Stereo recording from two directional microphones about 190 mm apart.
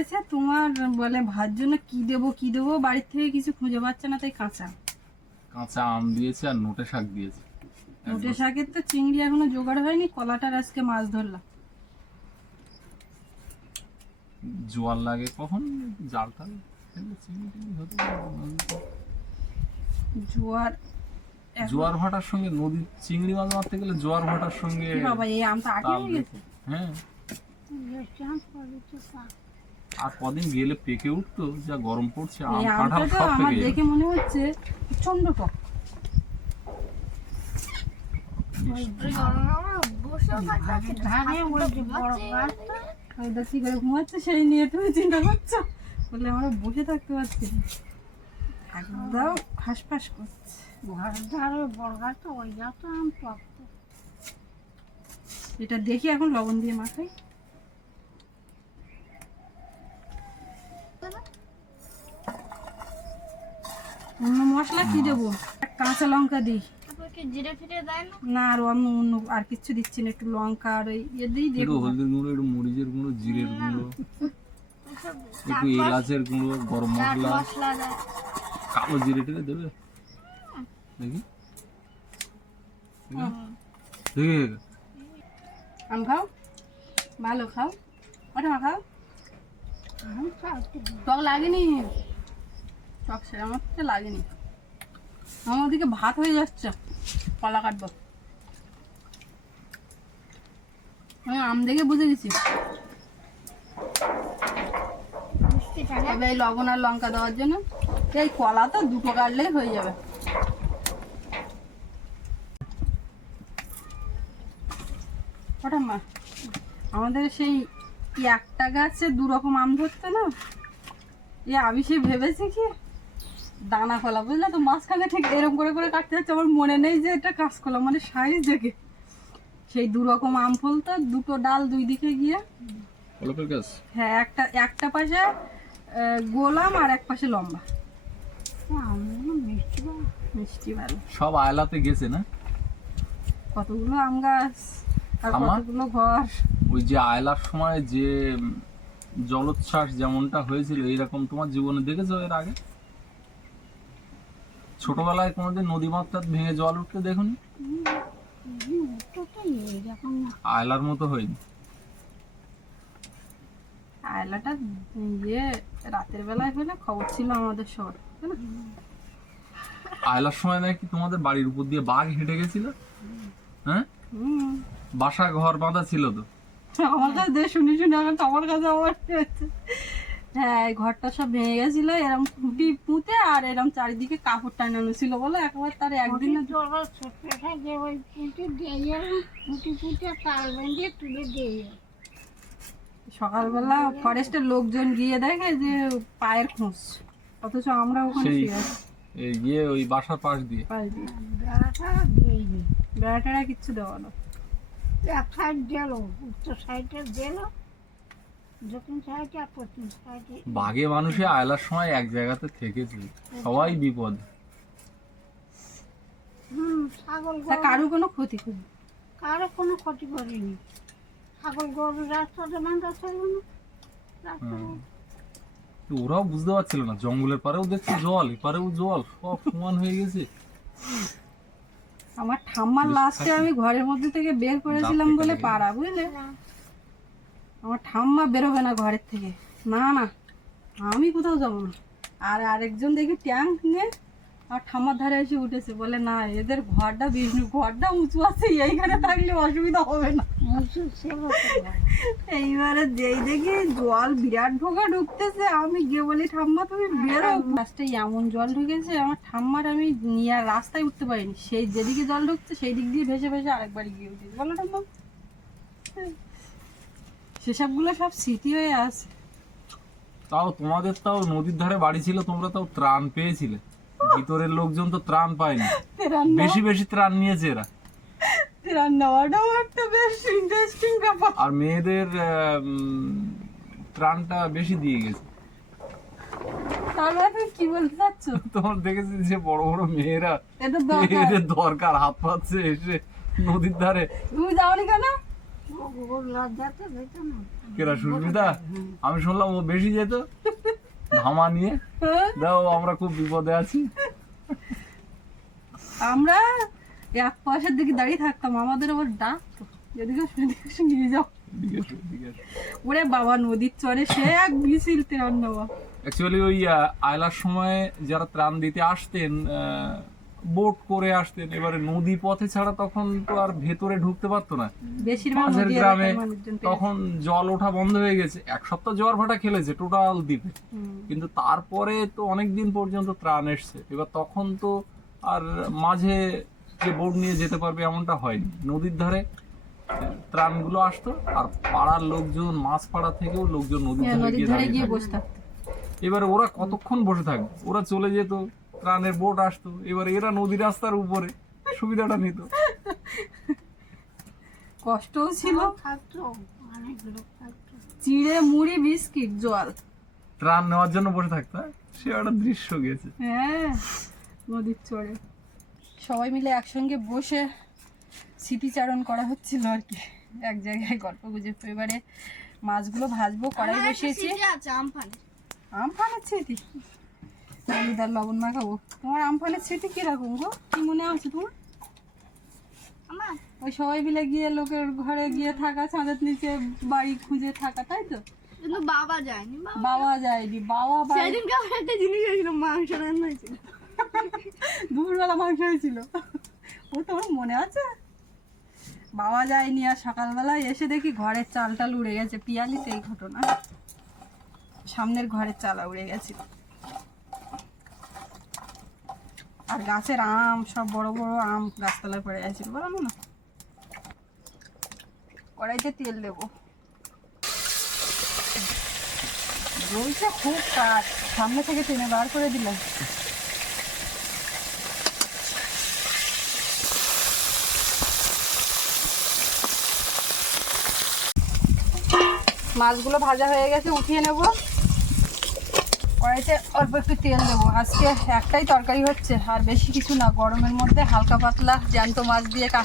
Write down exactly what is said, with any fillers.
আচ্ছা তোমার বলে ভাত জন্য কি দেবো কি দেবো বাড়ির থেকে কিছু খুঁজে পাচ্ছে না, তাই কাঁচা কাঁচা আম দিয়েছে আর নোটে শাক দিয়েছে। নোটে শাকের তো চিংড়ি এখনো জোগাড় হয়নি, কলাটার আজকে মাছ ধরলাম। জোয়ার লাগে কখন জালটা জোয়ার জোয়ার ভাটার সঙ্গে নদীর চিংড়ি মাছ মারতে গেলে জোয়ার ভাটার সঙ্গে বাবা এই আমটা আটকে গেছে। হ্যাঁ আর কদিন গেলে পেকে উঠতো, যা গরম পড়ছে আম কাঁঠাল সব পেকে আমার দেখে মনে হচ্ছে প্রচন্ড টক। কি করে ঘুমাচ্ছে সেই নিয়ে তুমি চিন্তা করছো, বলে আমরা বসে থাকতে পারছি না, একদম হাসপাস করছে। বড় গাছটা ওই গাছটা আম টক, এটা দেখি এখন লবণ দিয়ে মাখাই। অন্য মশলা কি দেবো, কাঁচা লঙ্কা দিই, জিরে ফিরে দেয় না, আর আমি অন্য আর কিছু দিচ্ছি না, একটু লঙ্কা আর ইয়ে দিই, একটু হলুদের গুঁড়ো, একটু মরিচের গুঁড়ো, জিরের গুঁড়ো, একটু এলাচের গুঁড়ো, গরম মশলা, কালো জিরে টেরে দেবে দেখি দেখি। আম খাও, ভালো খাও, ওটা খাও, টক লাগেনি, টক সেরা আমার তো লাগেনি। আমার ওদিকে ভাত হয়ে যাচ্ছে, কলা কাটবো। আমি আম দেখে বুঝে গেছি, তবে এই লবণ আর লঙ্কা দেওয়ার জন্য এই কলা তো দুটো কাটলেই হয়ে যাবে। ওটা মা আমাদের সেই একটা গাছে দু রকম আম ধরতো না, এ আমি সে ভেবেছি কি দানা কলা বুঝলে তো, মাঝখানে ঠিক এরকম করে করে কাটতে যাচ্ছে, আমার মনে নেই যে এটা কাঁচকলা মানে সাইজ দেখে সেই দু রকম আম ফলতো, দুটো ডাল দুই দিকে গিয়ে। হ্যাঁ একটা একটা পাশে গোলাম আর এক পাশে লম্বা, মিষ্টি ভালো। সব আয়লাতে গেছে না, কতগুলো আম গাছ আর কতগুলো ঘর। ওই যে আয়লার সময় যে জলোচ্ছ্বাস যেমনটা হয়েছিল এইরকম তোমার জীবনে দেখেছো এর আগে? ছোটবেলায় কোনোদিন নদী মাত্রা ভেঙে জল উঠতে দেখুনি? আয়লার মতো হয়নি। আয়লাটা ইয়ে রাতের বেলায় হলে খবর ছিল আমাদের শহরে। আয়লার সময় নাকি তোমাদের বাড়ির উপর দিয়ে বাঘ হেঁটে গেছিল? হ্যাঁ বাসা ঘর বাঁধা ছিল তো? আমার কাছে দিয়ে শুনি শুনি আমার আমার কাছে আমার হ্যাঁ ঘরটা সব ভেঙে গেছিল, এরকম খুঁটি পুঁতে আর এরকম চারিদিকে কাপড় টানানো ছিল বলে একবার তার একদিন সকালবেলা ফরেস্টের লোকজন গিয়ে দেখে যে পায়ের খোঁজ, অথচ আমরা ওখানে গিয়ে ওই বাসার পাশ দিয়ে বেড়াটারা কিচ্ছু দেওয়া না, এক সাইড গেল উত্তর সাইডে গেল, দক্ষিণ সাইডে আর পশ্চিম সাইডে। বাঘে মানুষে আয়লার সময় এক জায়গাতে থেকেছে, সবাই বিপদ। হুম ছাগল কারো কোনো ক্ষতি করেনি, কারো কোনো ক্ষতি করেনি, ছাগল গরু রাস্তাতে বাঁধা ছিল না, ওরাও বুঝতে পারছিল না, জঙ্গলের পারেও দেখছি জল, এপারেও জল, সব সমান হয়ে গেছে। আমার ঠাম্মার লাশটা আমি ঘরের মধ্যে থেকে বের করেছিলাম বলে পারা, বুঝলে? আমার ঠাম্মা বেরোবে না ঘরের থেকে, না না আমি কোথাও যাবো না। আর আরেকজন দেখি ট্যাঙ্ক নিয়ে আর ঠাম্মার ধারে এসে উঠেছে, বলে না এদের ঘরটা বিষ্ণু ঘরটা উঁচু আছে, এইখানে থাকলে অসুবিধা হবে না। এইবারে যেই দেখি জল বিরাট ঢোকা ঢুকতেছে, আমি গিয়ে বলি ঠাম্মা তুমি বেরো। রাস্তায় এমন জল ঢুকেছে আমার ঠাম্মার আমি নিয়ে আর রাস্তায় উঠতে পারিনি, সেই যেদিকে জল ঢুকছে সেই দিক দিয়ে ভেসে ভেসে আরেকবার গিয়ে উঠেছে। বলো ঠাম্মা, সেসবগুলো সব স্মৃতি হয়ে আছে। তাও তোমাদের তাও নদীর ধারে বাড়ি ছিল, তোমরা তাও ত্রাণ পেয়েছিলে, ভিতরের লোকজন তো ত্রাণ পায়নি, বেশি বেশি ত্রাণ নিয়েছে এরা। ত্রাণ নেওয়াটাও একটা বেশ ইন্টারেস্টিং ব্যাপার। আর মেয়েদের ত্রাণটা বেশি দিয়ে গেছে। তাহলে তুমি কি বলতে চাচ্ছ? তোমার দেখেছি যে বড় বড় মেয়েরা এদের দরকার হাত পাচ্ছে এসে নদীর ধারে। তুমি যাওনি কেন? কেরা সুস্মিতা? আমি শুনলাম ও বেশি যেত ধামা নিয়ে। দাও আমরা খুব বিপদে আছি। আমরা এক পয়সার দিকে দাঁড়িয়ে থাকতাম, আমাদের আবার ডাকতো এদিকে নিয়ে যাও। ওরে বাবা নদীর চরে সে এক মিছিল ত্রাণ নেওয়া। অ্যাকচুয়ালি ওই আয়লার সময় যারা ত্রাণ দিতে আসতেন বোট করে আসতেন, এবারে নদী পথে ছাড়া তখন তো আর ভেতরে ঢুকতে পারতো না বেশিরভাগ গ্রামে, তখন জল ওঠা বন্ধ হয়ে গেছে। এক সপ্তাহ জোয়ার ভাটা খেলেছে টোটাল দ্বীপে, কিন্তু তারপরে তো অনেকদিন পর্যন্ত ত্রাণ এসছে। এবার তখন তো আর মাঝে যে বোট নিয়ে যেতে পারবে এমনটা হয়নি, নদীর ধারে ত্রাণগুলো আসতো আর পাড়ার লোকজন মাছ পাড়া থেকেও লোকজন নদীর ধারে গিয়ে বসে থাকতো। এবারে ওরা কতক্ষণ বসে থাকবে, ওরা চলে যেত, ত্রাণের বোট আসতো, এবার এরা নদী রাস্তার উপরে সুবিধাটা নিত। কষ্টও ছিল, চিড়ে মুড়ি বিস্কিট জল ত্রাণ নেওয়ার জন্য বসে থাকতো। সে একটা দৃশ্য গেছে। হ্যাঁ নদীর চড়ে সবাই মিলে একসঙ্গে বসে স্মৃতিচারণ করা হচ্ছিল আর কি, এক জায়গায় গল্প গুজব। এবারে মাছগুলো ভাজবো, কড়াই বসিয়েছি। আমফানের স্মৃতি আলুদার লবণ মাখাবো। তোমার আমফানের স্মৃতি কিরকম গো, কি মনে আছে তোমার? ওই সবাই মিলে গিয়ে লোকের ঘরে গিয়ে থাকা, ছাদের নিচে বাড়ি খুঁজে থাকা, তাই তো? কিন্তু বাবা যায়নি, বাবা যায়নি বাবা সেদিনকে আমার একটা জিনিস হয়েছিল, মাংস রান্না হয়েছিল, দুপুরবেলা মাংস হয়েছিল, ও তোমার মনে আছে? বাবা যায়নি, আর সকালবেলা এসে দেখি ঘরের চাল টাল উড়ে গেছে। পিয়ালিতে এই ঘটনা, সামনের ঘরের চালা উড়ে গেছে। আর গাছের আম সব বড় বড় আম গাছতলায় পড়ে গেছিল, বলো না? কড়াইতে তেল দেবো, জ্বলছে খুব কাঠ, সামনে থেকে টেনে বার করে দিলাম। মাছগুলো ভাজা হয়ে গেছে, উঠিয়ে নেব। কড়াইতে অল্প একটু তেল দেবো। আজকে একটাই তরকারি হচ্ছে, আর বেশি কিছু না, গরমের মধ্যে হালকা পাতলা জ্যান্ত মাছ দিয়ে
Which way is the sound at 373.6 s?
30° left (ahead or behind).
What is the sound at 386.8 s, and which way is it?
Speech, 15° right (ahead or behind).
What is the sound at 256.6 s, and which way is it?
A woman's voice, 5° left (ahead or behind).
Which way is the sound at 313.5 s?
5° right (ahead or behind).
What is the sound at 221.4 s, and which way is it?
Speech, 20° left (ahead or behind).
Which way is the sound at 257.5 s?
25° right (ahead or behind).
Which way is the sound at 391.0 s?
5° left (ahead or behind).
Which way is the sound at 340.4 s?
Centre (ahead or behind).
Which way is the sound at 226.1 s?
Centre (ahead or behind).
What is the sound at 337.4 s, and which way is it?
Speech, centre (ahead or behind).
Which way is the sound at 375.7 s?
5° right (ahead or behind).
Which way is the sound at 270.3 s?
5° right (ahead or behind).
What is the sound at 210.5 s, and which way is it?
Speech, 5° right (ahead or behind).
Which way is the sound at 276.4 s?
Centre (ahead or behind).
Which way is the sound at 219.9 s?
20° left (ahead or behind).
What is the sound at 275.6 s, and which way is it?
Speech, 20° right (ahead or behind).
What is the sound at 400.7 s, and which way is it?
Speech, 10° left (ahead or behind).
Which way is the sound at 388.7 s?
5° left (ahead or behind).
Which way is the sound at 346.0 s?
5° right (ahead or behind).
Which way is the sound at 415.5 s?
10° left (ahead or behind).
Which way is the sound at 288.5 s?
5° right (ahead or behind).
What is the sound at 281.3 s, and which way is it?
A man's voice, 5° right (ahead or behind).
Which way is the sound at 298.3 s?
Centre (ahead or behind).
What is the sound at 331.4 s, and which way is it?
Speech, centre (ahead or behind).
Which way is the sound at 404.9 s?
5° left (ahead or behind).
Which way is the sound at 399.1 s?
25° right (ahead or behind).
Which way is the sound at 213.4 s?
5° right (ahead or behind).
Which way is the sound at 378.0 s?
15° right (ahead or behind).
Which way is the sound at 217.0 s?
20° left (ahead or behind).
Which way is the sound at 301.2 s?
Centre (ahead or behind).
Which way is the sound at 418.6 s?
5° right (ahead or behind).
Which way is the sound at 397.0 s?
20° right (ahead or behind).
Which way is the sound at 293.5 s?
5° right (ahead or behind).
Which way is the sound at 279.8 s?
15° right (ahead or behind).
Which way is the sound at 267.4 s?
20° right (ahead or behind).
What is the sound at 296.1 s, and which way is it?
Speech, 25° left (ahead or behind).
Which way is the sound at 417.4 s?
5° right (ahead or behind).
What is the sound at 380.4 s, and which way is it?
Speech, 25° right (ahead or behind).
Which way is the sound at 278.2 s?
15° right (ahead or behind).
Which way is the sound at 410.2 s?
5° left (ahead or behind).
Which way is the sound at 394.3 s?
20° right (ahead or behind).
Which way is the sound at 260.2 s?
5° left (ahead or behind).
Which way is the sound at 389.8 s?
15° right (ahead or behind).